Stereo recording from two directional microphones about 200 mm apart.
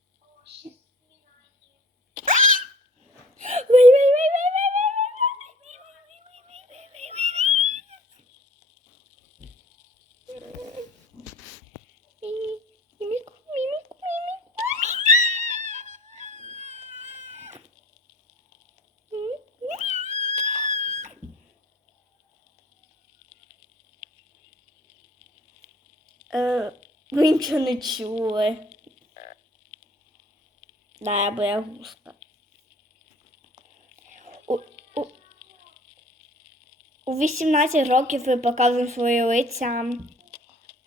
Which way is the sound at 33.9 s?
40° right (ahead or behind).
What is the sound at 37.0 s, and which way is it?
A woman's voice, 35° right (ahead or behind).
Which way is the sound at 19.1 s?
30° right (ahead or behind).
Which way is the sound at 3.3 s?
35° right (ahead or behind).